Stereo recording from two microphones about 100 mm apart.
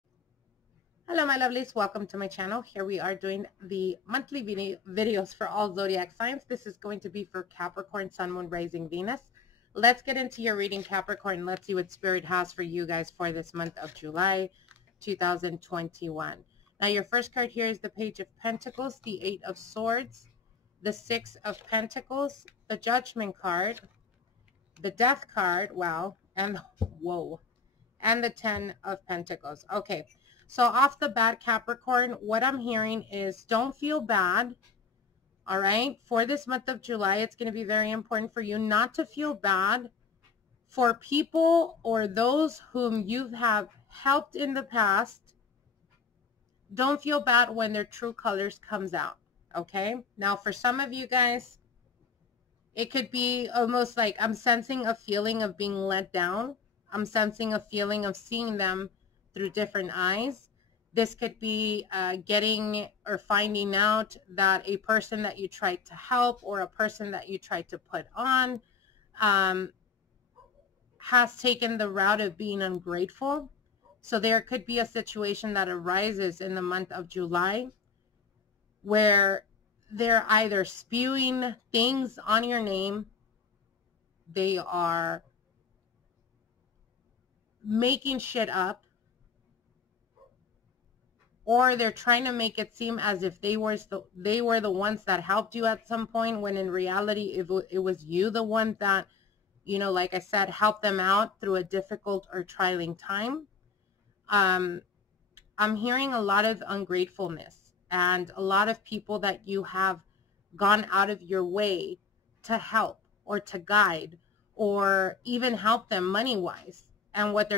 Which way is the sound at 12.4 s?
30° right (ahead or behind).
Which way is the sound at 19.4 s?
30° right (ahead or behind).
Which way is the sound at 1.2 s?
30° right (ahead or behind).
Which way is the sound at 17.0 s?
30° right (ahead or behind).